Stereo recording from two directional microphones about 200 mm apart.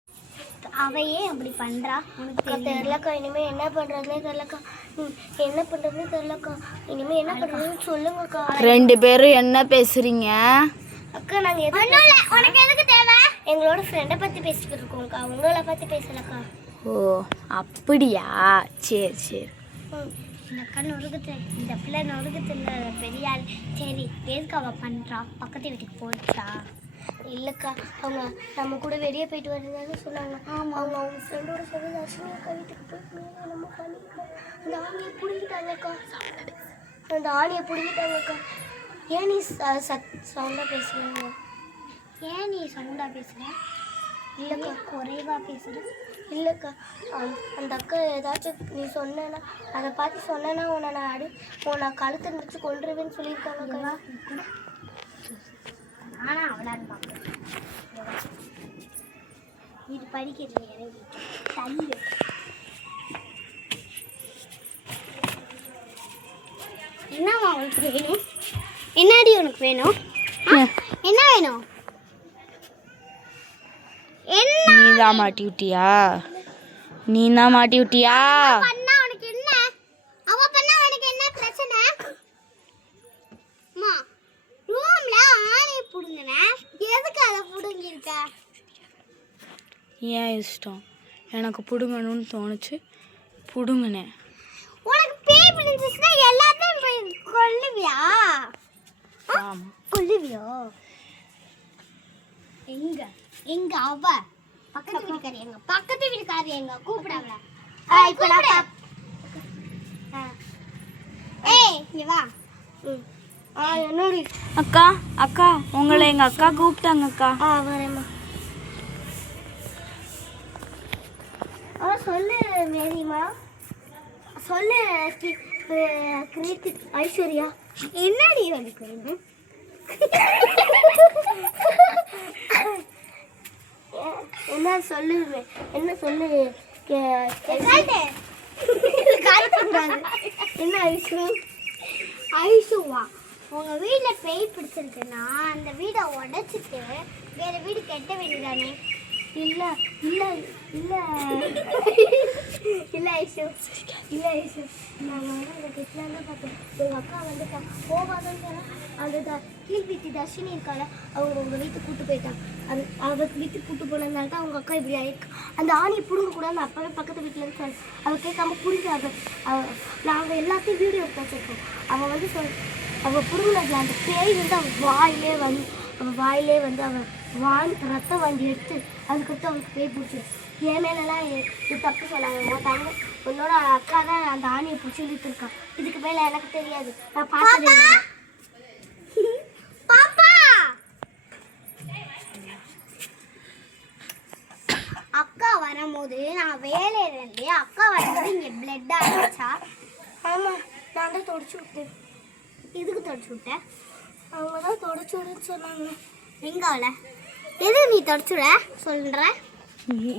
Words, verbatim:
அவையே அப்படி பண்ணுறா. உனக்கு தெரியலக்கா. இனிமேல் என்ன பண்ணுறதுனே தெரியலக்கா. என்ன பண்ணுறதுனே தெரியலக்கா. இனிமேல் என்ன பண்ணுறதுன்னு சொல்லுங்கக்கா. ரெண்டு பேரும் என்ன பேசுகிறீங்க? அக்கா நாங்கள் எதுவும் உனக்கு எதுக்கு தேவை? எங்களோட ஃப்ரெண்டை பற்றி பேசிக்கிட்டு இருக்கோம்க்கா. உங்களை பற்றி பேசலக்கா. ஓ அப்படியா? சரி சரி. இந்த அக்கா நொறுக்குது, இந்த பிள்ளை நொறுக்குது இல்லை பெரிய ஆள். சரி எதுக்கு அவள் பண்ணுறா? பக்கத்து வீட்டுக்கு போச்சா? இல்லைக்கா, அவங்க நம்ம கூட வெளியே போயிட்டு வர்றதுனால சொன்னாங்க. ஆமாம், அவங்க அவங்க ஃப்ரெண்டோட சொல்லி அஸ்வினி அக்கா வீட்டுக்கு போயிட்டு நம்ம பண்ணிக்கலாம். அந்த ஆணியை பிடிக்கிட்டாங்கக்கா. அந்த ஆணியை பிடிக்கிட்டாங்கக்கா. ஏன் நீ சத் சவுண்டாக பேசுகிறாங்க? ஏன் நீ சவுண்டாக பேசுகிற? இல்லைக்கா, குறைவாக பேசுகிறேன். இல்லைக்கா, அந்த அக்கா ஏதாச்சும் நீ சொன்னேன்னா அதை பார்த்து சொன்னேன்னா உன்னை நான் அடி உன்னை கழுத்தை நினச்சி கொண்டுருவேன்னு சொல்லியிருக்காங்கக்கா. ஆனால் அவளான்னு பார்க்குறேன். இது படிக்கிறது இறங்கி தள்ளி என்னவா உனக்கு வேணும்? என்னடி உனக்கு வேணும்? என்ன வேணும்? நீ தான் மாட்டி விட்டியா? நீ தான் மாட்டி விட்டியா? பண்ணா உனக்கு என்ன? அவ பண்ணா உனக்கு என்ன பிரச்சனை? அம்மா ரூம்ல ஆணி புடுங்கனே. எதுக்கு அத புடுங்கி இருக்க? ஏன் இஷ்டம். எனக்கு புடுங்கணும்னு தோணுச்சு, புடுங்கனே. உனக்கு பேய் பிடிச்சிச்சுனா எல்லாத்தையும் கொல்லுவியா? ஆமா கொல்லுவியா? எங்க எங்க அவ பக்கத்து வீட்டுக்காரி எங்க பக்கத்து வீட்டுக்காரி எங்க கூப்பிடாவல. இப்போ நான் ஏய் இங்க வா. ஆ என்னடி அக்கா? அக்கா உங்களை எங்க அக்கா கூப்பிட்டாங்க அக்கா. ஆ வரேம்மா. ஆ சொல்லு மேரிமா. சொல்லு கிருத்தி ஐஸ்வர்யா. என்னடி உனக்கு வேணும்? என்ன சொல்லுவேன்? என்ன சொல்லு? என்ன ஐசு? ஐசுவா உங்க வீட்டுல பேய் பிடிச்சிருக்குன்னா அந்த வீடை உடைச்சிட்டு வேற வீடு கட்ட வேண்டியதானே? இல்ல இல்ல இல்ல இல்ல ஐசு இல்ல ஐசு நான் வந்து அந்த கிட்டல பார்த்தேன். எங்க அக்கா வந்துட்டா போகாதன்னு சொன்னா அந்த கீழ் வீட்டு தர்ஷினி இருக்கால அவங்க உங்க வீட்டுக்கு கூட்டு போயிட்டாங்க. அது அவருக்கு வீட்டுக்கு கூட்டு போனதுனால தான் அவங்க அக்கா இப்படி ஆயிருக்கு. அந்த ஆணியை பிடுங்க கூடாது அப்பவே பக்கத்து வீட்டுல இருந்து சொன்ன அவ கேட்காம பிடிக்காது. அவ நாங்கள் எல்லாத்தையும் வீடியோ எடுத்து வச்சிருக்கோம். அவன் வந்து சொல் அவள் பிடுங்கினதுல அந்த பேய் வந்து அவள் வாயிலே வந்து அவள் வாயிலே வந்து அவள் வான் ரத்த வாங்கி எடுத்து அதுக்கடுத்து அவளுக்கு பேய் பிடிச்சிருக்கு. என் மேலெல்லாம் இது தப்பு சொன்னாங்க. தங்க உன்னோட அக்கா தான் அந்த ஆணியை பிடிச்சி இழுத்துருக்கான். இதுக்கு மேலே எனக்கு தெரியாது. நான் பார்த்தது பாப்பா. அக்கா வரும்போது நான் வேலையில இருந்து அக்கா வரும்போது இங்கே பிளட் ஆகிடுச்சா? ஆமாம், நான் தான் தொடச்சி விட்டேன். எதுக்கு தொடச்சி விட்டேன்? அவங்க தான் தொடச்சி விடுன்னு சொன்னாங்க. எங்க அவளை எதுக்கு நீ தொடச்சுட சொல்ற?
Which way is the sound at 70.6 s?
15° left (ahead or behind).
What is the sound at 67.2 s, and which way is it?
A child's voice, 20° left (ahead or behind).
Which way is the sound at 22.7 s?
5° left (ahead or behind).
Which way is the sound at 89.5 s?
10° left (ahead or behind).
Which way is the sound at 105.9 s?
5° left (ahead or behind).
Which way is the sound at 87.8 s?
15° left (ahead or behind).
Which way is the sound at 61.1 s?
Centre (ahead or behind).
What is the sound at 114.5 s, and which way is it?
A child's voice, 5° left (ahead or behind).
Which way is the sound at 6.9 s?
Centre (ahead or behind).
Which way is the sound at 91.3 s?
10° left (ahead or behind).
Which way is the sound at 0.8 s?
10° left (ahead or behind).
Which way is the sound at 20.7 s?
5° left (ahead or behind).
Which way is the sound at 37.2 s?
10° right (ahead or behind).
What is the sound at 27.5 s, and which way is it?
A woman's voice, 10° right (ahead or behind).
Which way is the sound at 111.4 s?
25° left (ahead or behind).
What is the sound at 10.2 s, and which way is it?
Speech, 35° left (ahead or behind).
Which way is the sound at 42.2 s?
5° left (ahead or behind).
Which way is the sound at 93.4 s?
5° left (ahead or behind).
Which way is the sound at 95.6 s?
15° left (ahead or behind).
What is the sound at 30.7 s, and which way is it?
A woman's voice, 15° right (ahead or behind).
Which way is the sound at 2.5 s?
Centre (ahead or behind).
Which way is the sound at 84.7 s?
20° left (ahead or behind).